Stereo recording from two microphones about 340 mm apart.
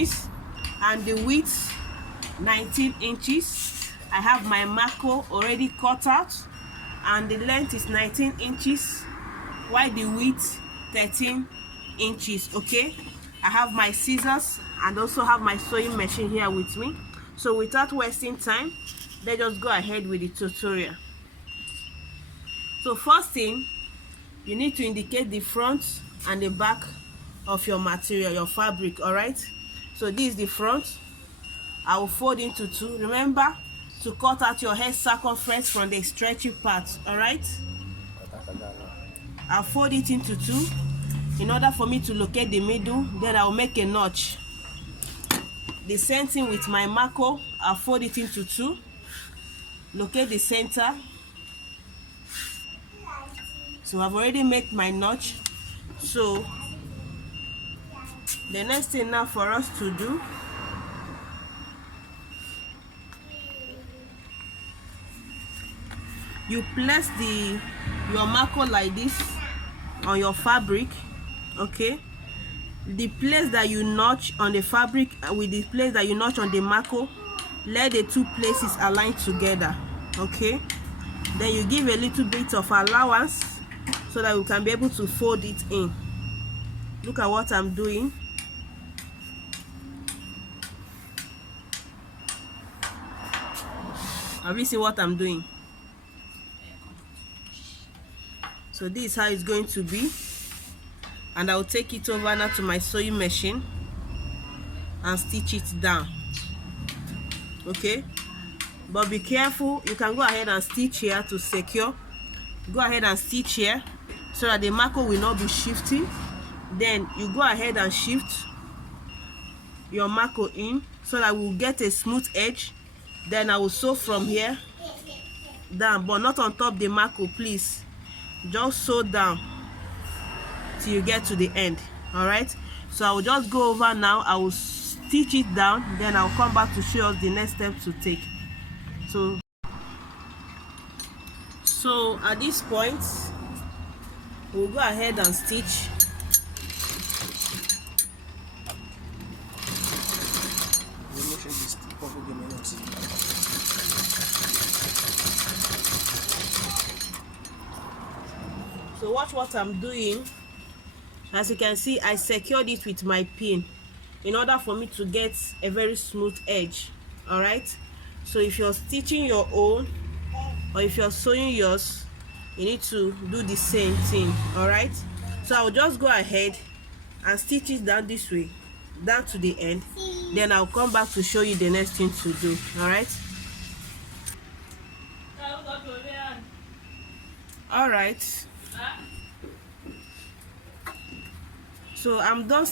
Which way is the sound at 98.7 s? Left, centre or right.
Centre.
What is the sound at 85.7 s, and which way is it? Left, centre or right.
Speech, centre.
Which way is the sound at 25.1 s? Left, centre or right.
Centre.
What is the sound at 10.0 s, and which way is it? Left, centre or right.
A woman's voice, right.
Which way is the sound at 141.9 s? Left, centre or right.
Centre.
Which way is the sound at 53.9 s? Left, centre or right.
Centre.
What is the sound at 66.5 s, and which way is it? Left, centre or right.
Speech, centre.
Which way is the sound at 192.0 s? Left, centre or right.
Right.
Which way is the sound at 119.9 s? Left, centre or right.
Centre.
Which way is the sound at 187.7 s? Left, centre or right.
Right.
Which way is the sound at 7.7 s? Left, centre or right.
Right.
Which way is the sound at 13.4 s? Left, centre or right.
Centre.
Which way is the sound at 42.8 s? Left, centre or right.
Centre.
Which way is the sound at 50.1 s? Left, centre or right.
Right.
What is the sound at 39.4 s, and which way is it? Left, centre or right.
A woman's voice, right.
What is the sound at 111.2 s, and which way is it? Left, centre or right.
Speech, centre.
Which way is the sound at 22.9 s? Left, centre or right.
Centre.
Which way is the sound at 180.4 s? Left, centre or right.
Right.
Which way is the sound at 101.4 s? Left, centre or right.
Centre.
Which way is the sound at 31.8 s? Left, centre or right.
Centre.